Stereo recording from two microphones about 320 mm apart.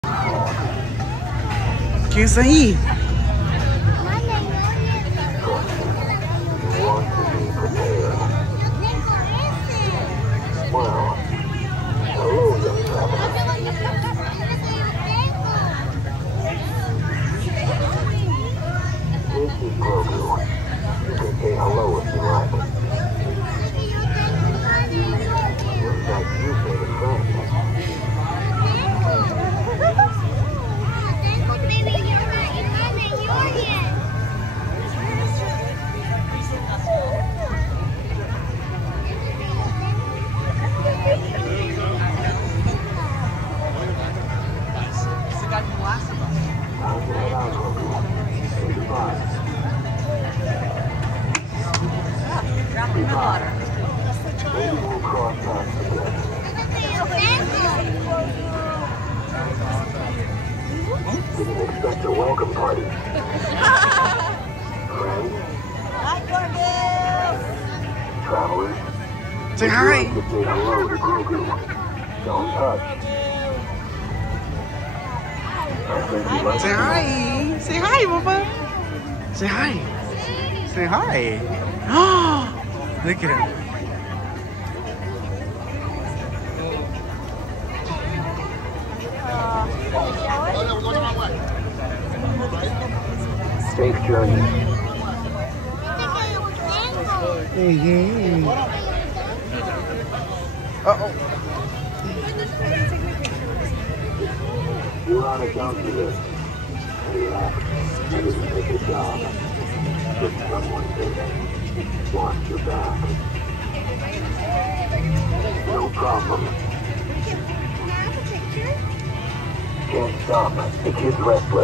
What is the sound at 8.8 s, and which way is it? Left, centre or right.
Children playing, left.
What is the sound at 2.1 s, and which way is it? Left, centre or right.
Speech, centre.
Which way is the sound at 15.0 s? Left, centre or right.
Left.